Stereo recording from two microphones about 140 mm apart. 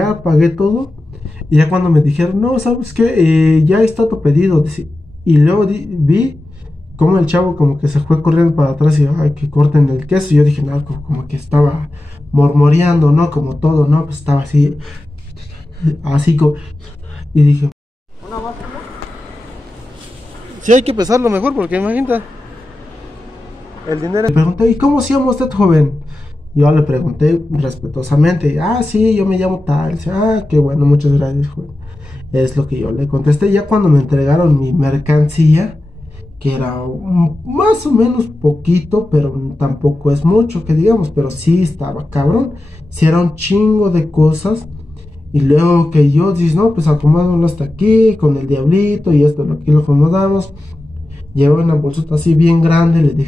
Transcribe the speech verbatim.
Ya pagué todo. Y ya cuando me dijeron, no, ¿sabes qué? Eh, ya está tu pedido. Y luego di, vi como el chavo como que se fue corriendo para atrás y ay, que corten el queso. Y yo dije, no, como que estaba murmureando, ¿no? Como todo, ¿no? Pues estaba así, así como... Y dije, ¿una más? Sí, hay que pesarlo mejor porque imagínate el dinero. Le pregunté, ¿y cómo se llama usted, joven? Yo le pregunté respetuosamente, ah, sí, yo me llamo tal. Dice, ah, qué bueno, muchas gracias, joven. Es lo que yo le contesté. Ya cuando me entregaron mi mercancía, que era un, más o menos poquito, pero tampoco es mucho, que digamos, pero sí estaba cabrón. Sí era un chingo de cosas. Y luego que yo dije, no, pues acomodámoslo hasta aquí, con el diablito, y esto, lo aquí lo acomodamos. Llevé una bolsota así bien grande, le dije,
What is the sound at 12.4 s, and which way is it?
Speech, 15° right (ahead or behind).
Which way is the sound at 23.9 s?
20° right (ahead or behind).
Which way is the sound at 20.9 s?
25° right (ahead or behind).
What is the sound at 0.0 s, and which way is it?
Speech, centre (ahead or behind).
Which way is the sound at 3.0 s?
5° right (ahead or behind).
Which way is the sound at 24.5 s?
10° right (ahead or behind).